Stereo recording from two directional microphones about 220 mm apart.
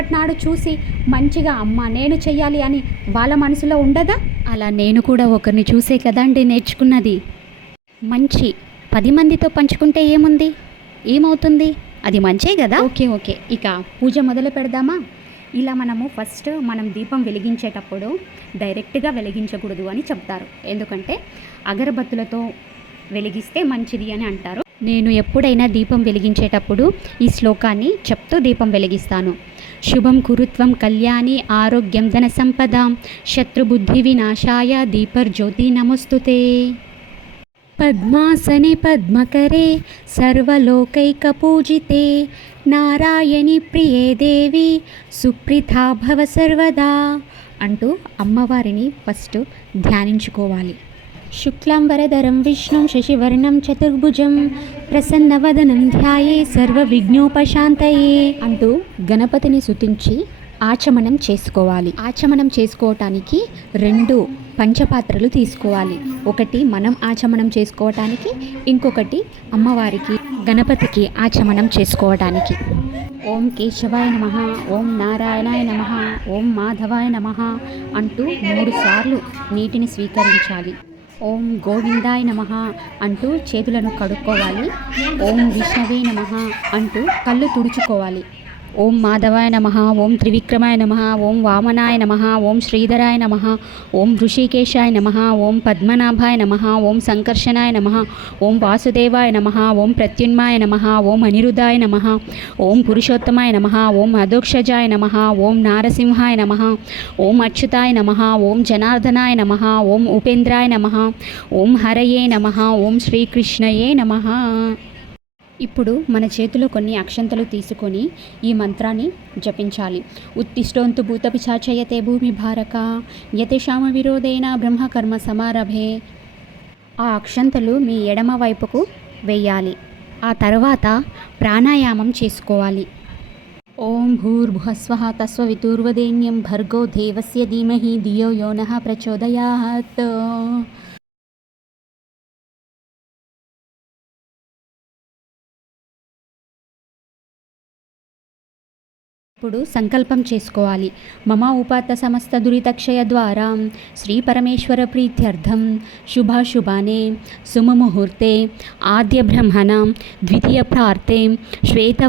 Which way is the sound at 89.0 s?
40° right (ahead or behind).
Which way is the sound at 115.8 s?
35° right (ahead or behind).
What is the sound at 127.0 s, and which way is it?
Speech, 25° right (ahead or behind).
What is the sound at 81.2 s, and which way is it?
Speech, 25° right (ahead or behind).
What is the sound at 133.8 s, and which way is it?
Speech, 20° right (ahead or behind).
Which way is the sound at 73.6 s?
25° right (ahead or behind).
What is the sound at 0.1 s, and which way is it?
A woman's voice, 20° right (ahead or behind).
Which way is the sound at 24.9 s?
40° right (ahead or behind).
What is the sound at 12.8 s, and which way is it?
A woman's voice, 30° right (ahead or behind).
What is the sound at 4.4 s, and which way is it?
A woman's voice, 45° right (ahead or behind).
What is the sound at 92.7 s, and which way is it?
Speech, 40° right (ahead or behind).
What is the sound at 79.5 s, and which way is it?
Speech, 25° right (ahead or behind).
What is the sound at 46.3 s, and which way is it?
A woman's voice, 35° right (ahead or behind).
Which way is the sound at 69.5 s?
30° right (ahead or behind).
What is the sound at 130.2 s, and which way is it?
A woman's voice, 45° right (ahead or behind).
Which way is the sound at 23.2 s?
10° right (ahead or behind).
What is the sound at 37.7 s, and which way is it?
A woman's voice, 45° right (ahead or behind).